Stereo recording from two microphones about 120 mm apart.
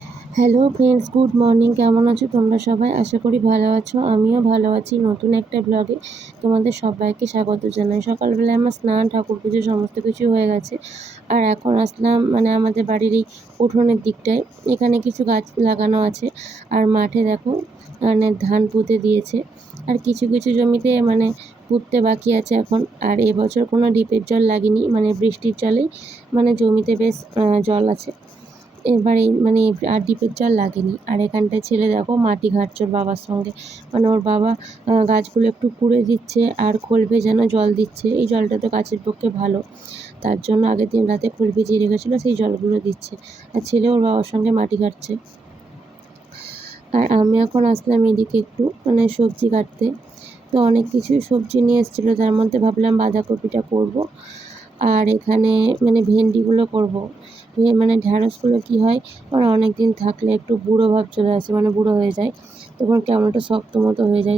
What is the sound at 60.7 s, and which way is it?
Speech, 50° right (ahead or behind).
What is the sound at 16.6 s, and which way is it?
Speech, 85° right.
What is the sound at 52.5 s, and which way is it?
Speech, 60° right (ahead or behind).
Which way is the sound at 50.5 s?
55° right (ahead or behind).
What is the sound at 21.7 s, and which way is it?
Speech, 70° right (ahead or behind).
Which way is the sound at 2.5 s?
70° right (ahead or behind).